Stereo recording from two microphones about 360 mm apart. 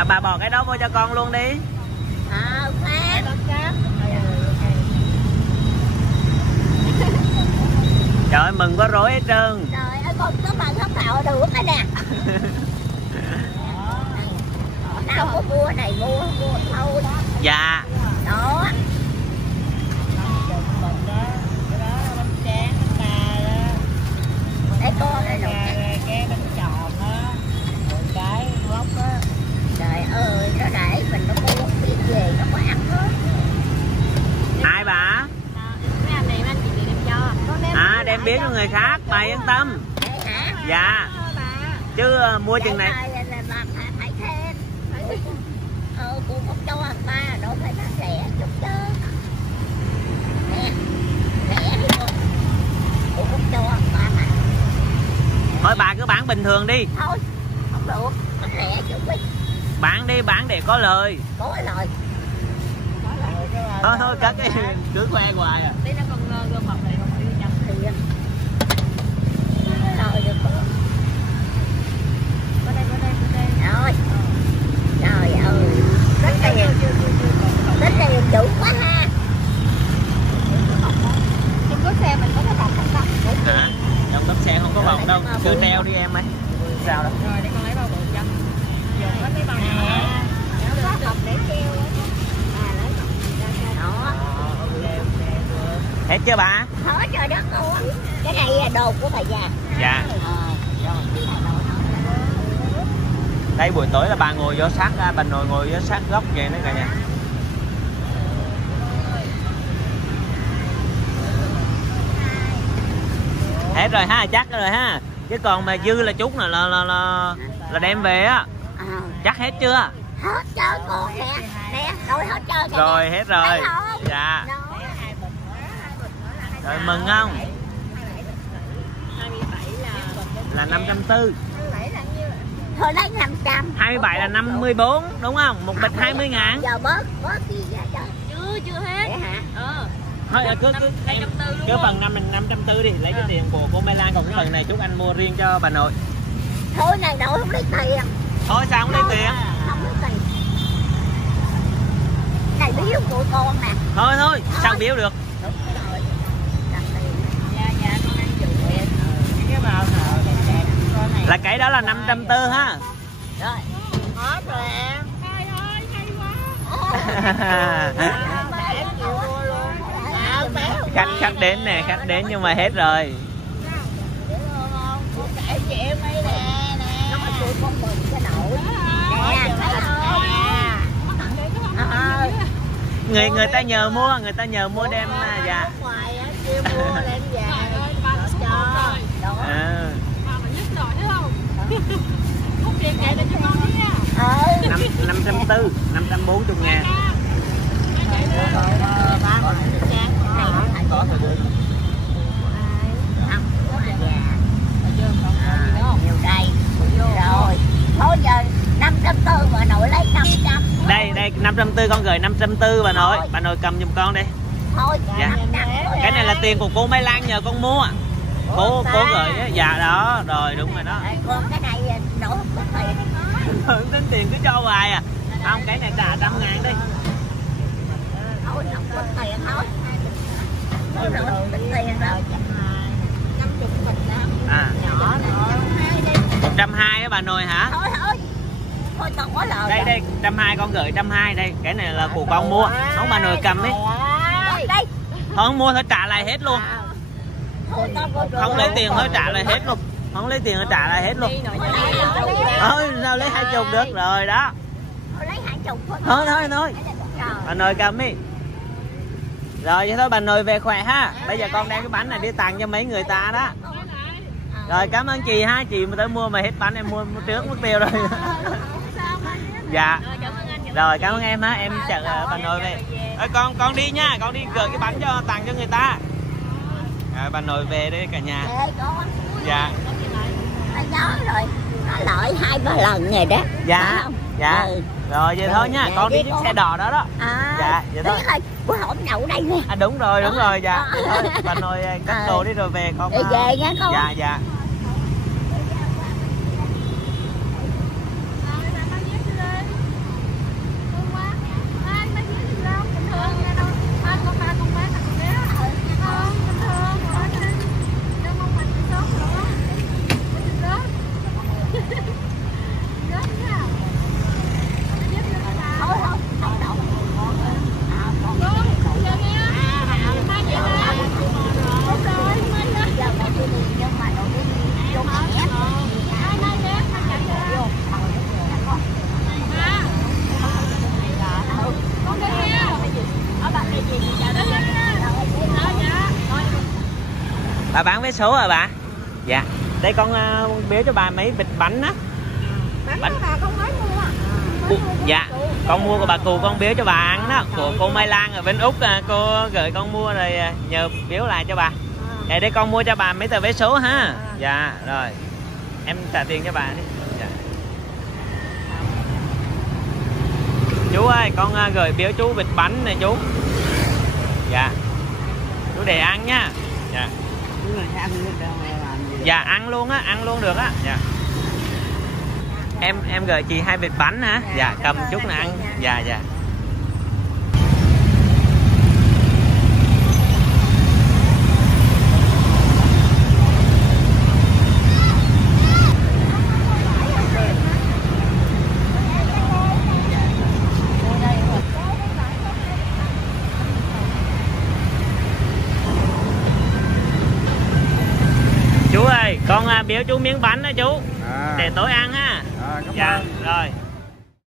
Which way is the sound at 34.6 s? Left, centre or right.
Centre.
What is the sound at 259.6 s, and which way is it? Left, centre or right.
Speech, centre.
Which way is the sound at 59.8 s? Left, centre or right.
Centre.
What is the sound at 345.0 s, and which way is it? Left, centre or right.
Speech, centre.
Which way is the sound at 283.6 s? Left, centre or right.
Centre.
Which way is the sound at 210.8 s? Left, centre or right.
Centre.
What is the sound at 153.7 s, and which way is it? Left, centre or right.
Speech, centre.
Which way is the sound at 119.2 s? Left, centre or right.
Centre.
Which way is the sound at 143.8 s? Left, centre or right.
Centre.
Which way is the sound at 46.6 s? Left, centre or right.
Left.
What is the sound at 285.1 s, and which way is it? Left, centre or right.
Speech, centre.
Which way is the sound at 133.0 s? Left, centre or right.
Centre.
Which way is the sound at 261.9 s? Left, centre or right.
Centre.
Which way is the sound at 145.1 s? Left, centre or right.
Centre.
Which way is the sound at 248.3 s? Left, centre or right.
Centre.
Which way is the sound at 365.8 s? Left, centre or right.
Centre.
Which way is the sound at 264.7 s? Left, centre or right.
Centre.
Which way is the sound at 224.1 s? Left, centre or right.
Centre.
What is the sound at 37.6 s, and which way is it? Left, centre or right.
Vehicle, centre.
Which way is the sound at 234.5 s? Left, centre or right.
Centre.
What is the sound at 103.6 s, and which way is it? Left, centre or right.
Speech, centre.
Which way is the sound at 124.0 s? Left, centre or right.
Centre.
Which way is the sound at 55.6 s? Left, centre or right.
Centre.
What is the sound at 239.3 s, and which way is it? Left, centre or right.
Speech, centre.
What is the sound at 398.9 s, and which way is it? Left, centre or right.
Vehicle, centre.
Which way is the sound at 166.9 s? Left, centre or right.
Centre.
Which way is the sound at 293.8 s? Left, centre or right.
Centre.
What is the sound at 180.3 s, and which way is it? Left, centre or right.
Vehicle, centre.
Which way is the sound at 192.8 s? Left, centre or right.
Centre.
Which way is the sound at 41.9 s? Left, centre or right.
Centre.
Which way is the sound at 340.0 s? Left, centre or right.
Centre.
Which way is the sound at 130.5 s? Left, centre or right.
Centre.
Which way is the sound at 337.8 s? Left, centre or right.
Centre.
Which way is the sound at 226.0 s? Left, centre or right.
Centre.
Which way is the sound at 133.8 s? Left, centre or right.
Centre.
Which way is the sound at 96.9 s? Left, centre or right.
Left.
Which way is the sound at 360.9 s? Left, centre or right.
Centre.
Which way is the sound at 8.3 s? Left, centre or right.
Centre.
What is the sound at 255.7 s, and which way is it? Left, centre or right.
Speech, centre.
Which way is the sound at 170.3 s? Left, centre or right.
Centre.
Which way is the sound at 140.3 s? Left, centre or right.
Centre.